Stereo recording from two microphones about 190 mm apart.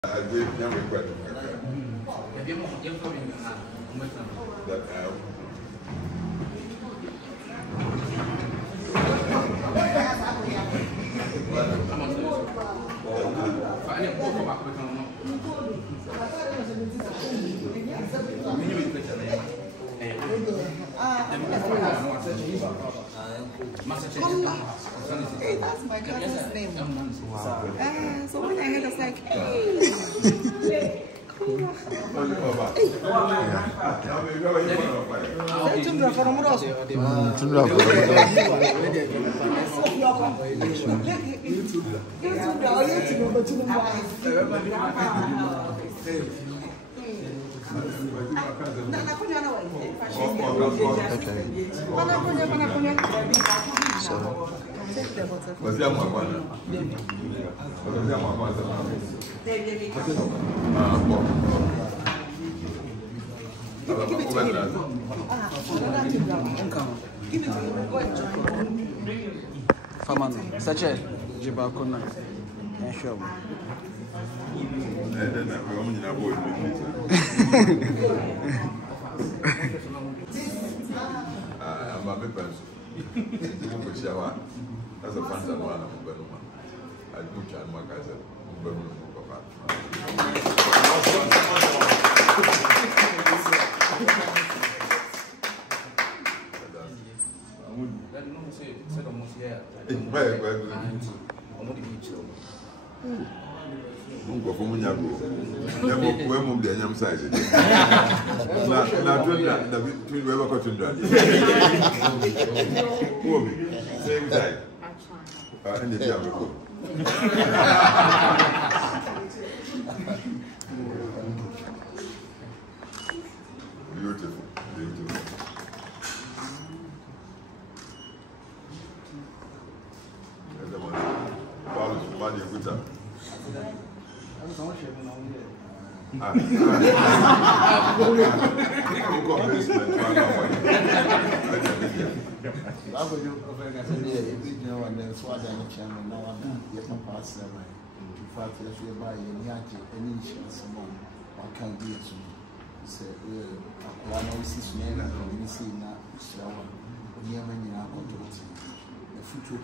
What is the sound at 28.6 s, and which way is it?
A man's voice, 55° right (ahead or behind).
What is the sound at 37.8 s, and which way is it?
A man's voice, 60° right (ahead or behind).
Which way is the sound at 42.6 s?
60° right (ahead or behind).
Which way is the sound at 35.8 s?
65° right (ahead or behind).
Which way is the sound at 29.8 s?
20° right (ahead or behind).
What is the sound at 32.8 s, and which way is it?
A man's voice, 65° right (ahead or behind).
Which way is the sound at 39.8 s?
60° right (ahead or behind).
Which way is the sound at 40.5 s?
60° right (ahead or behind).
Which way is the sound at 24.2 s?
50° right (ahead or behind).